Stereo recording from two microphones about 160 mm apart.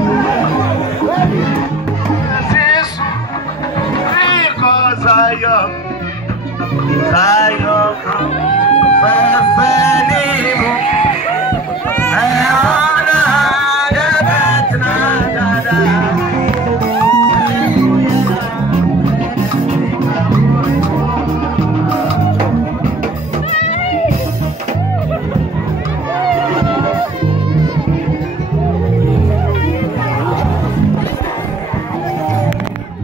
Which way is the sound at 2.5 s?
25° left (ahead or behind).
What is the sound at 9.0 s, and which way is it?
Music, 10° left (ahead or behind).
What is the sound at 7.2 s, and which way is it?
Music, 20° left (ahead or behind).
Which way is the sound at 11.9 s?
5° left (ahead or behind).